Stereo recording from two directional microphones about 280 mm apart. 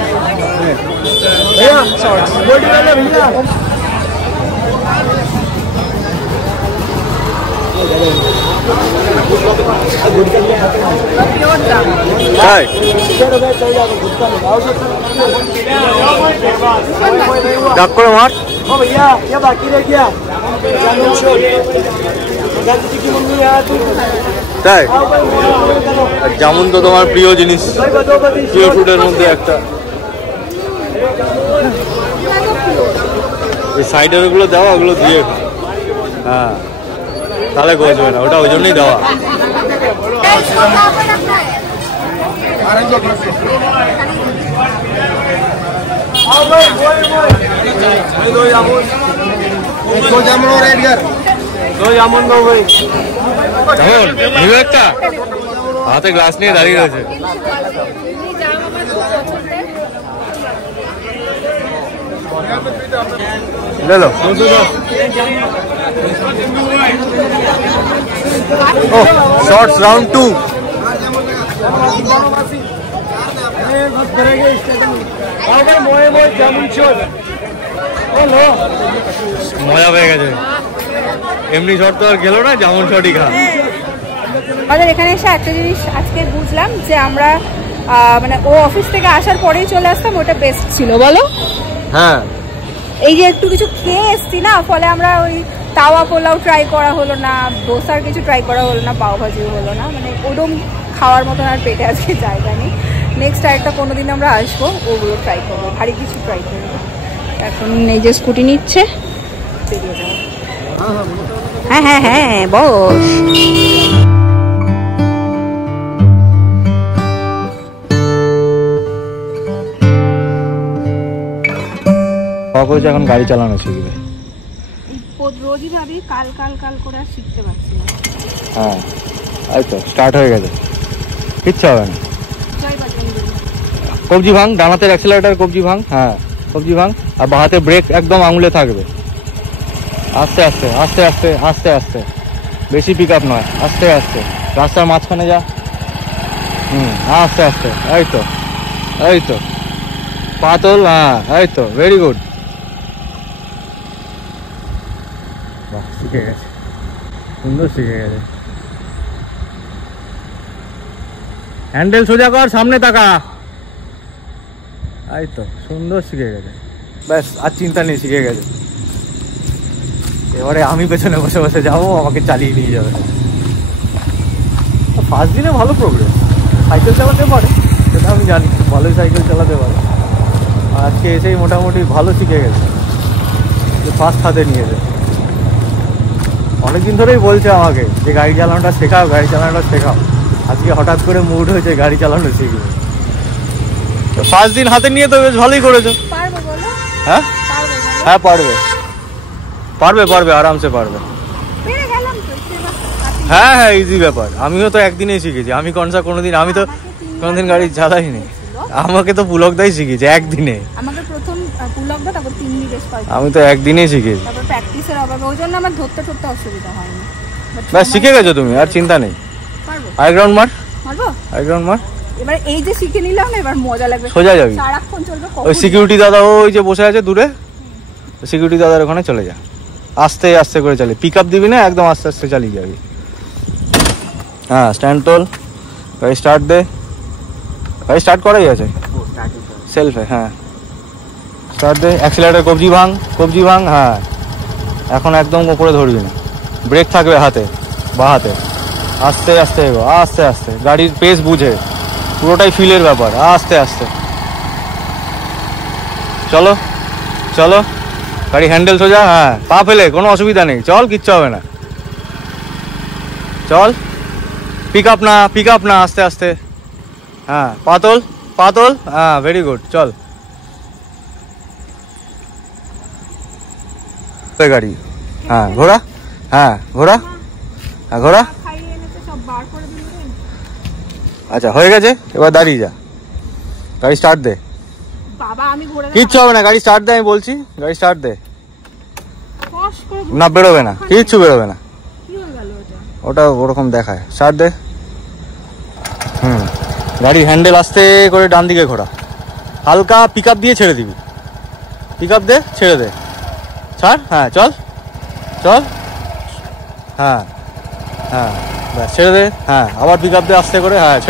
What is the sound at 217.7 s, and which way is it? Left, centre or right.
A man's voice, centre.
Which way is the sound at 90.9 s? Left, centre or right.
Left.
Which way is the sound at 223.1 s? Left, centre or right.
Centre.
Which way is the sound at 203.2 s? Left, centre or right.
Centre.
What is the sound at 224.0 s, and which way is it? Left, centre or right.
A man's voice, centre.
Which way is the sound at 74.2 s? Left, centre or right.
Left.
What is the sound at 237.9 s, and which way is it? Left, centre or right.
A man's voice, centre.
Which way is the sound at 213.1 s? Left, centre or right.
Centre.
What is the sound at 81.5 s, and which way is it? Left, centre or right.
Speech, left.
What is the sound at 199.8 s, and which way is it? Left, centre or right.
Speech, centre.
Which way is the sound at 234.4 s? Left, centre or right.
Centre.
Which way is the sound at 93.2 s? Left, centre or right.
Centre.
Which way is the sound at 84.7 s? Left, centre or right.
Centre.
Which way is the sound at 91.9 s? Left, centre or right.
Centre.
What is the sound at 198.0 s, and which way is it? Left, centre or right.
Speech, centre.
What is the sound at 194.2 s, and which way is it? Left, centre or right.
Speech, centre.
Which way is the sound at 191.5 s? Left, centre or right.
Centre.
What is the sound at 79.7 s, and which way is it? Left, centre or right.
Speech, left.